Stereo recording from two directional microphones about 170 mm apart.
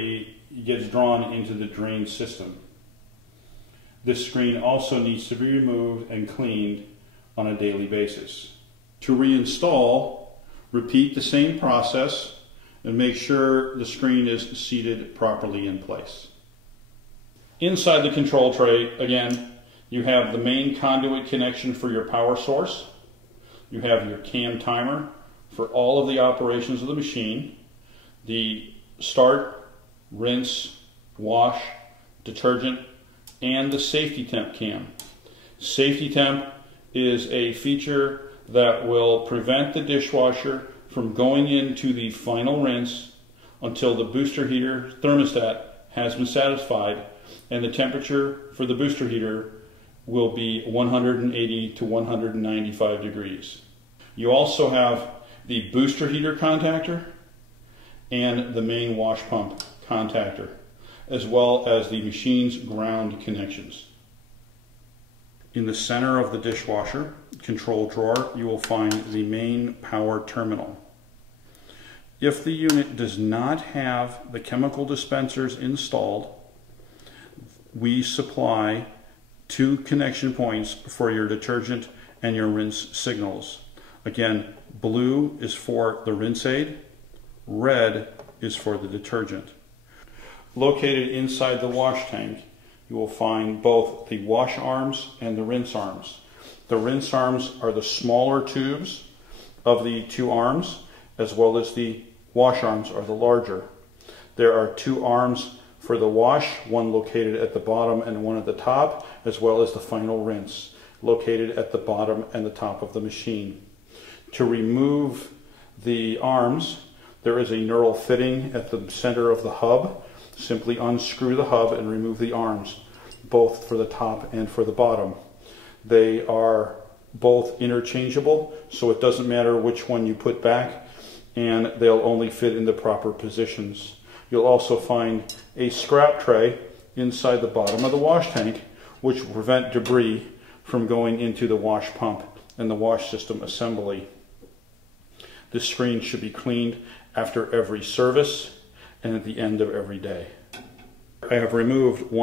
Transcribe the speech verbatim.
gets drawn into the drain system. This screen also needs to be removed and cleaned on a daily basis. To reinstall, repeat the same process and make sure the screen is seated properly in place. Inside the control tray, again, you have the main conduit connection for your power source. You have your cam timer for all of the operations of the machine. The start, rinse, wash, detergent, and the safety temp cam. Safety temp is a feature that will prevent the dishwasher from going into the final rinse until the booster heater thermostat has been satisfied, and the temperature for the booster heater will be one hundred eighty to one hundred ninety-five degrees. You also have the booster heater contactor and the main wash pump contactor, as well as the machine's ground connections. In the center of the dishwasher control drawer, you will find the main power terminal. If the unit does not have the chemical dispensers installed, we supply two connection points for your detergent and your rinse signals. Again, blue is for the rinse aid, red is for the detergent. Located inside the wash tank, you will find both the wash arms and the rinse arms. The rinse arms are the smaller tubes of the two arms, as well as the wash arms are the larger. There are two arms for the wash, one located at the bottom and one at the top, as well as the final rinse, located at the bottom and the top of the machine. To remove the arms, there is a knurled fitting at the center of the hub. Simply unscrew the hub and remove the arms, both for the top and for the bottom. They are both interchangeable, so it doesn't matter which one you put back, and they'll only fit in the proper positions. You'll also find a scrap tray inside the bottom of the wash tank, which will prevent debris from going into the wash pump and the wash system assembly. This screen should be cleaned after every service and at the end of every day. I have removed one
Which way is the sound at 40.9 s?
45° right (ahead or behind).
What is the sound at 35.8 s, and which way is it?
A man's voice, 45° right (ahead or behind).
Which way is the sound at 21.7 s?
40° right (ahead or behind).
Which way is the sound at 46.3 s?
40° right (ahead or behind).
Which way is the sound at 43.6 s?
40° right (ahead or behind).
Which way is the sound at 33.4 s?
30° right (ahead or behind).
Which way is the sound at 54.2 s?
45° right (ahead or behind).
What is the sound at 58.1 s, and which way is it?
A man's voice, 35° right (ahead or behind).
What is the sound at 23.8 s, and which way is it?
A man's voice, 30° right (ahead or behind).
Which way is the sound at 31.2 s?
40° right (ahead or behind).